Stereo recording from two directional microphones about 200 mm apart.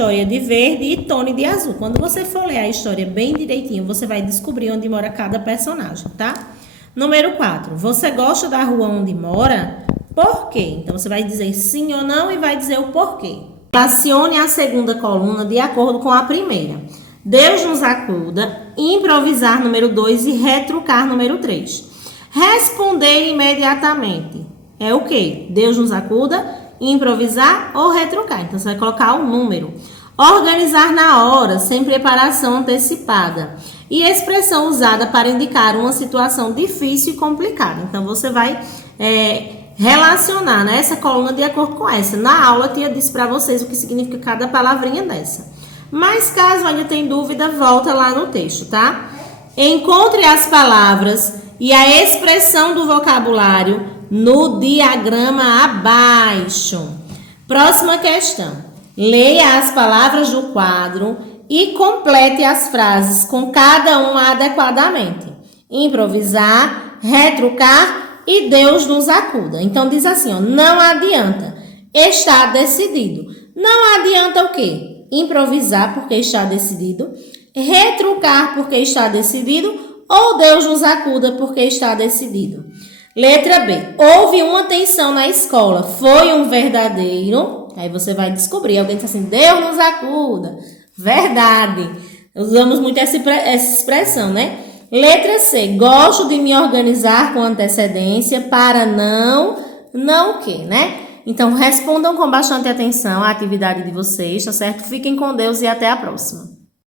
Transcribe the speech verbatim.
história de verde e Tony de azul. Quando você for ler a história bem direitinho, você vai descobrir onde mora cada personagem, tá? Número quatro. Você gosta da rua onde mora? Por quê? Então, você vai dizer sim ou não e vai dizer o porquê. Relacione a segunda coluna de acordo com a primeira. Deus nos acuda, improvisar número dois e retrucar número três. Responder imediatamente. É o quê? Deus nos acuda, improvisar ou retrucar. Então, você vai colocar o número. Organizar na hora, sem preparação antecipada. E expressão usada para indicar uma situação difícil e complicada. Então, você vai é, relacionar, né, essa coluna de acordo com essa. Na aula, eu tinha dito para vocês o que significa cada palavrinha dessa. Mas, caso ainda tenha dúvida, volta lá no texto, tá? Encontre as palavras e a expressão do vocabulário no diagrama abaixo. Próxima questão. Leia as palavras do quadro e complete as frases com cada uma adequadamente. Improvisar, retrucar e Deus nos acuda. Então, diz assim, ó, não adianta, está decidido. Não adianta o quê? Improvisar porque está decidido, retrucar porque está decidido ou Deus nos acuda porque está decidido. Letra B. Houve uma tensão na escola. Foi um verdadeiro. Aí você vai descobrir. Alguém diz assim, Deus nos acuda. Verdade. Usamos muito essa, essa expressão, né? Letra C. Gosto de me organizar com antecedência para não... Não o quê, né? Então, respondam com bastante atenção à atividade de vocês, tá certo? Fiquem com Deus e até a próxima.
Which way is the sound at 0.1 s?
60° right (ahead or behind).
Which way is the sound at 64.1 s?
20° right (ahead or behind).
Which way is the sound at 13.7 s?
20° right (ahead or behind).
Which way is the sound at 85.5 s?
25° right (ahead or behind).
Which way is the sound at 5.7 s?
30° right (ahead or behind).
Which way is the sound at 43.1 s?
20° right (ahead or behind).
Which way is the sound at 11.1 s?
60° right (ahead or behind).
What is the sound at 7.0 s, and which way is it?
A woman's voice, 65° right (ahead or behind).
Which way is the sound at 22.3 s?
20° right (ahead or behind).